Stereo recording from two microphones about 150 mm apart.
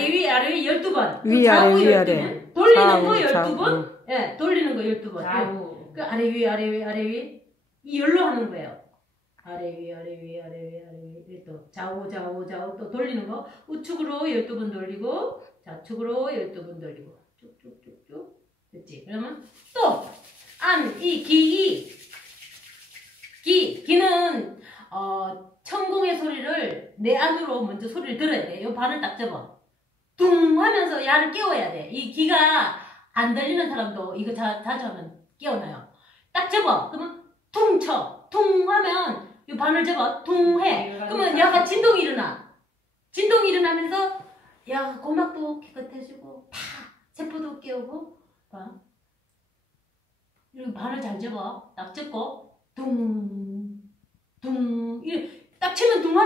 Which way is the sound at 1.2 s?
20° left (ahead or behind).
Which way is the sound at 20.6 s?
10° right (ahead or behind).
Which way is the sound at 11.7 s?
5° right (ahead or behind).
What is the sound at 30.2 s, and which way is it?
A woman's voice, 10° right (ahead or behind).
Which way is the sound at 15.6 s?
5° right (ahead or behind).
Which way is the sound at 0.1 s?
Centre (ahead or behind).